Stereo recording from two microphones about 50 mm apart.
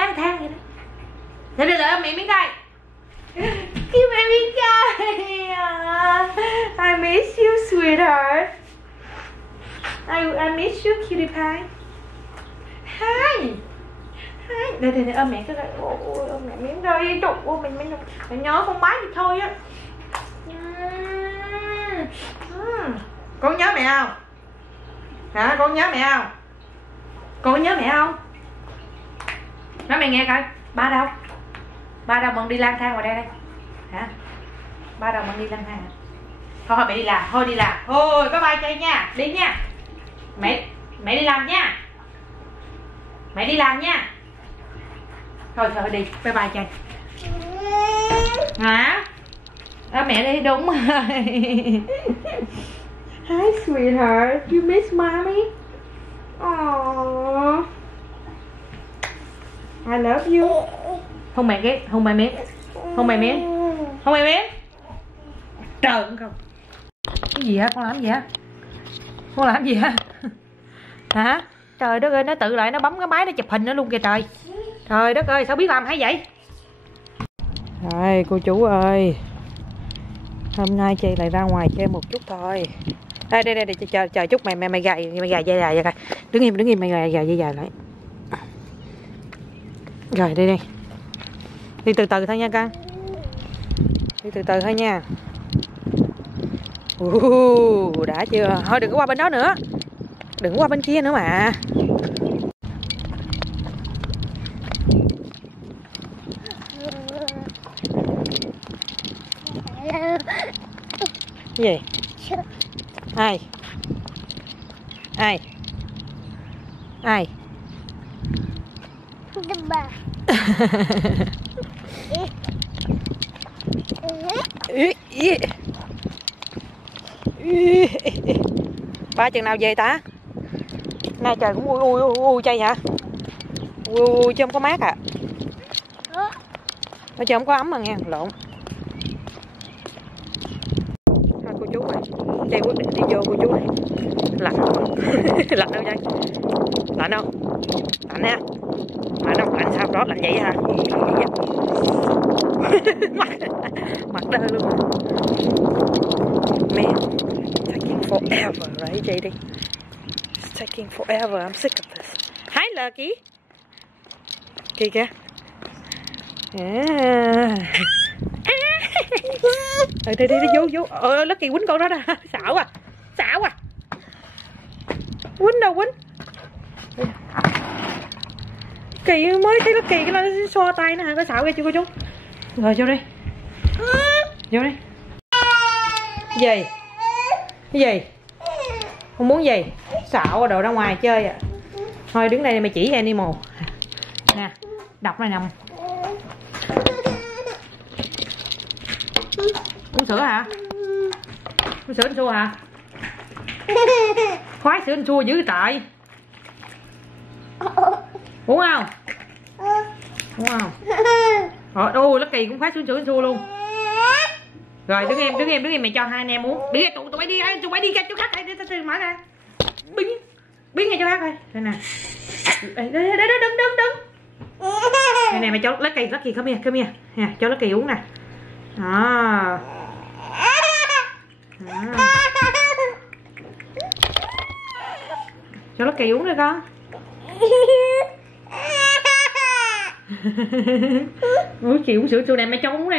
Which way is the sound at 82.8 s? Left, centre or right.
Left.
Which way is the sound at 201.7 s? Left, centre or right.
Left.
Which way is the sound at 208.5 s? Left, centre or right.
Left.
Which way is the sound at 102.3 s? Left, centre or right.
Left.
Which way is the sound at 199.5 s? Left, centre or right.
Left.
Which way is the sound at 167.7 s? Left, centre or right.
Centre.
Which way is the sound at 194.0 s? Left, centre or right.
Left.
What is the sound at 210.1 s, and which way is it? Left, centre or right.
Speech, left.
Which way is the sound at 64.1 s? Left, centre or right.
Centre.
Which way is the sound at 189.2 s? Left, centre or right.
Centre.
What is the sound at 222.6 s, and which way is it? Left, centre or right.
Speech, left.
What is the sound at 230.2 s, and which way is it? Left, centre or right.
Babbling, centre.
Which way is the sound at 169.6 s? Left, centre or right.
Centre.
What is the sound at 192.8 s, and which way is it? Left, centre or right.
A woman's voice, left.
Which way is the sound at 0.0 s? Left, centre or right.
Centre.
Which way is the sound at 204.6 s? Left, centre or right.
Left.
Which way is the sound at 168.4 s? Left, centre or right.
Right.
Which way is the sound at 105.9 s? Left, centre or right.
Left.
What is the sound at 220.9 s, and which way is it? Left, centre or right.
Speech, left.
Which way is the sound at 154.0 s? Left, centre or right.
Left.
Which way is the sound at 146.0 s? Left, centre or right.
Left.